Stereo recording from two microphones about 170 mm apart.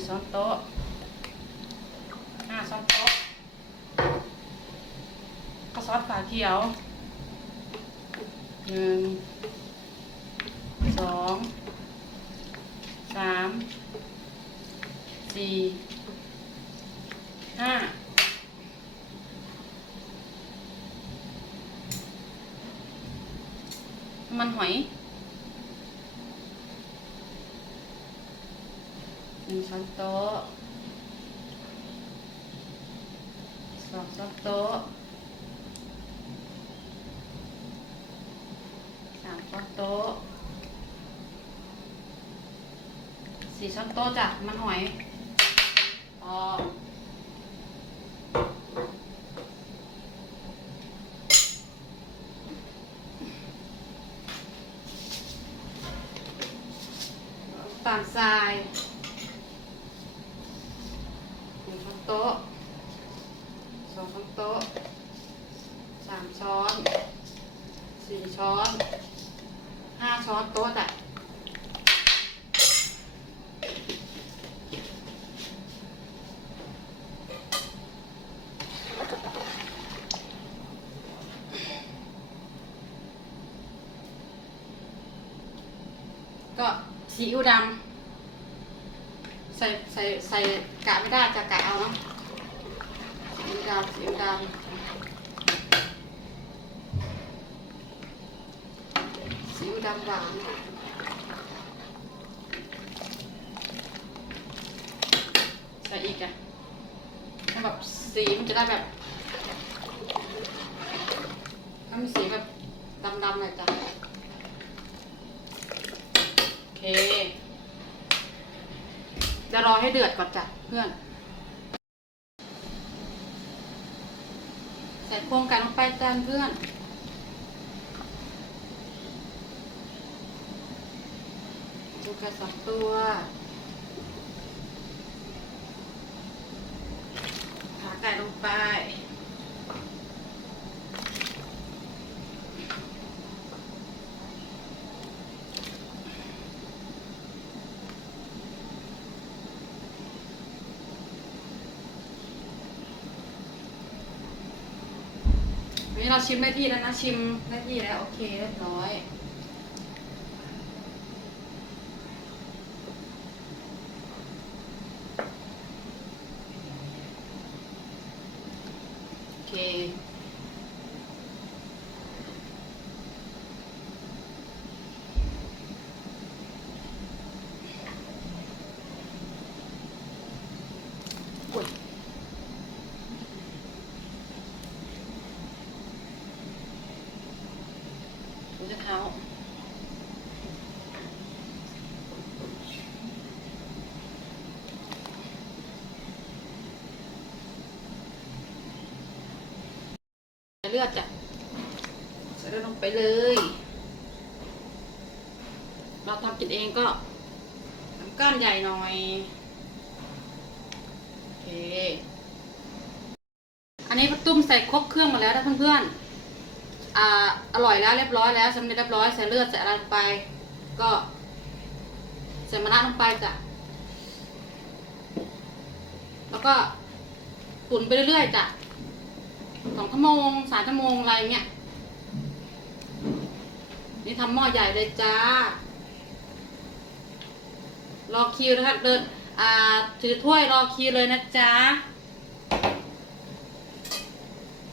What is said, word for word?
ช้อนโต๊ะห้าช้อนโต๊ะก็ซอสฝาเขียวหนึ่งสองสามสี่ห้ามันหอยหนึ่งช้อนโต๊ะสองช้อนโต๊ะสามช้อนโต๊ะสี่ช้อนโต๊ะจ้ะมันหอยพอตามทรายหนึ่งช้อนโต๊ะสองช้อนโต๊ะสามช้อนสี่ช้อนห้าช้อนโต๊ะจ้ะก็ซีอิ๊วดำใส่ใส่ใส่กะไม่ได้จะกะเอาเนาะซีอิ๊วดำซีอิ๊วดำซีอิ๊วดำหวานใส่อีกอ่ะให้แบบสีมันจะได้แบบทำสีแบบดำๆหน่อยจ้ะโอเคจะรอให้เดือดก่อนจ้ะเพื่อนใส่โครงไก่ลงไปจ้ะเพื่อนดูไก่สองตัวขาไก่ลงไปนี่เราชิมได้ที่แล้วนะชิมได้ที่แล้วโอเคเรียบร้อยโอเคจะเท้าเลือดจ้ะใส่เลือดลงไปเลยเราทำกินเองก็ทำก้อนใหญ่หน่อยโอเคอันนี้ตุ้มใส่ครบเครื่องมาแล้วนะเพื่อนๆอ่าอร่อยแล้วเรียบร้อยแล้วสำเร็จเรียบร้อยใส่เลือดใส่อะไรลงไปก็ใส่มะนาวลงไปจ้ะแล้วก็ตุ๋นไปเรื่อยๆจ้ะสองชั่วโมงสามชั่วโมงอะไรเงี้ยนี่ทำหม้อใหญ่เลยจ้ารอคิวนะคะเดินอ่าถือถ้วยรอคิวเลยนะจ๊ะ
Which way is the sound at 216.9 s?
25° right (ahead or behind).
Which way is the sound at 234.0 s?
25° right (ahead or behind).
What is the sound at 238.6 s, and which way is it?
Speech, 25° right (ahead or behind).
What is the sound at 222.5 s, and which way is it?
Speech, 25° right (ahead or behind).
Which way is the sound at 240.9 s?
50° right (ahead or behind).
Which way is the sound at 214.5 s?
20° right (ahead or behind).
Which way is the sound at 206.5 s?
35° right (ahead or behind).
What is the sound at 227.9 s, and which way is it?
Speech, 25° right (ahead or behind).